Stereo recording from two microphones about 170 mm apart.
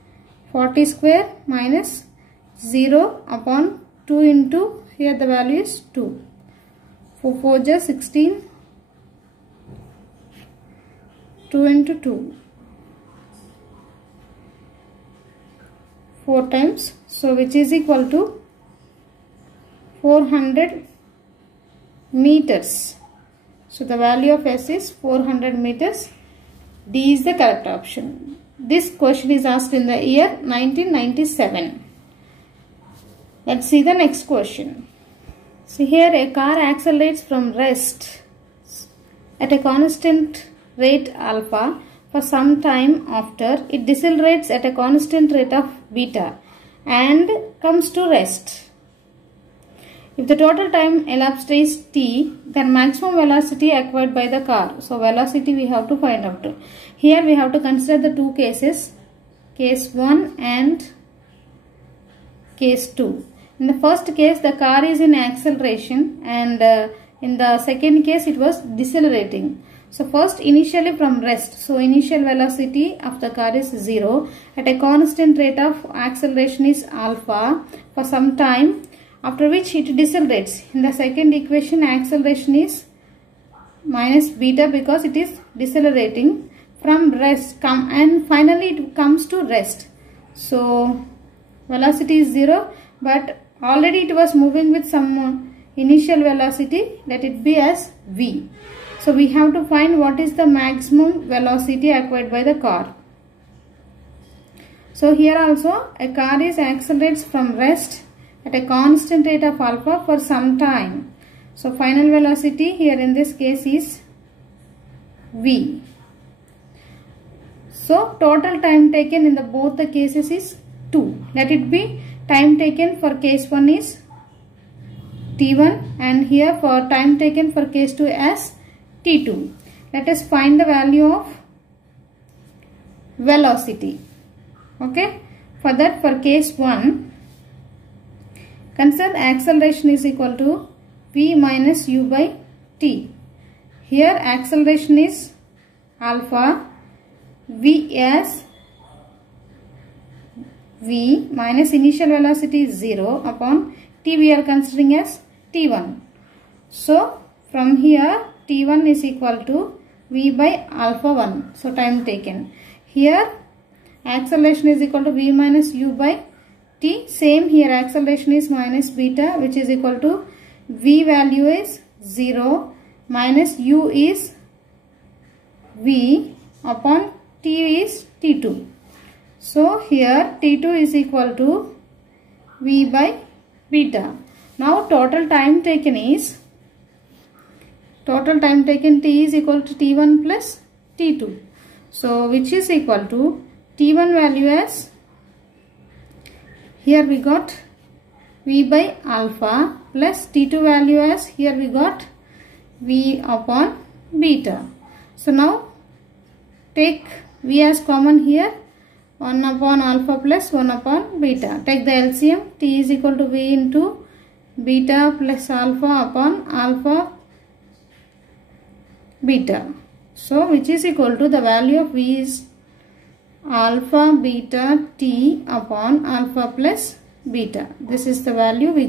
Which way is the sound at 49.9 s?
40° right (ahead or behind).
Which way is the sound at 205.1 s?
45° right (ahead or behind).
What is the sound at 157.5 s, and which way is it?
A woman's voice, 45° right (ahead or behind).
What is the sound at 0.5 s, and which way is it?
A woman's voice, 50° right (ahead or behind).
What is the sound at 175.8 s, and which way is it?
A woman's voice, 45° right (ahead or behind).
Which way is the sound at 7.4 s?
50° right (ahead or behind).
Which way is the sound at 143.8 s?
45° right (ahead or behind).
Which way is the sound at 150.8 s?
45° right (ahead or behind).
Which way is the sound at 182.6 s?
45° right (ahead or behind).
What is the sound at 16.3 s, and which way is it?
A woman's voice, 45° right (ahead or behind).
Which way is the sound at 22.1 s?
45° right (ahead or behind).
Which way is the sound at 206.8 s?
45° right (ahead or behind).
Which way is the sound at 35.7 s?
40° right (ahead or behind).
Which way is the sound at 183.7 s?
45° right (ahead or behind).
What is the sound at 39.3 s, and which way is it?
A woman's voice, 40° right (ahead or behind).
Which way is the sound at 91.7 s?
45° right (ahead or behind).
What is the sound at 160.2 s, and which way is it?
A woman's voice, 45° right (ahead or behind).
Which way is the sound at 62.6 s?
40° right (ahead or behind).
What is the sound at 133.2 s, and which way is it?
A woman's voice, 45° right (ahead or behind).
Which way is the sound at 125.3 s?
45° right (ahead or behind).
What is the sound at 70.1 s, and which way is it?
A woman's voice, 50° right (ahead or behind).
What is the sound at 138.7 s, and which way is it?
A woman's voice, 50° right (ahead or behind).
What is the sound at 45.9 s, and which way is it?
A woman's voice, 45° right (ahead or behind).